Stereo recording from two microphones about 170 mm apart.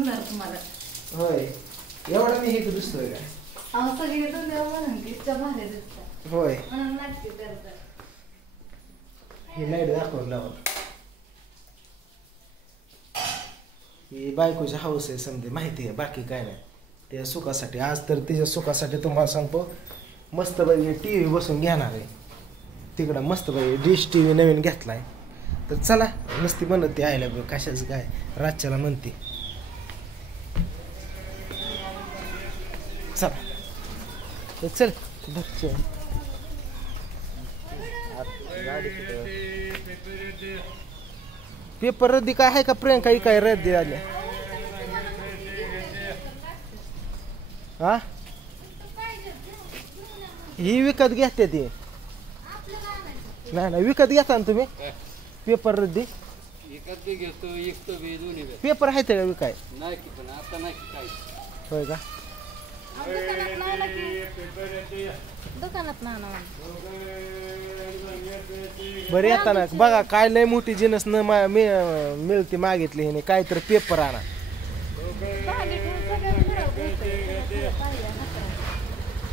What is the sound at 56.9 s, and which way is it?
Speech, 45° right (ahead or behind).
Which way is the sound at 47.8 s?
5° right (ahead or behind).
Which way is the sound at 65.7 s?
25° right (ahead or behind).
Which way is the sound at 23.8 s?
35° right (ahead or behind).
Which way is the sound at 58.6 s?
Centre (ahead or behind).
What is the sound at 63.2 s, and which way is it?
A man's voice, 55° right (ahead or behind).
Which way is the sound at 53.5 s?
10° right (ahead or behind).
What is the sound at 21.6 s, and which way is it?
Speech, 20° left (ahead or behind).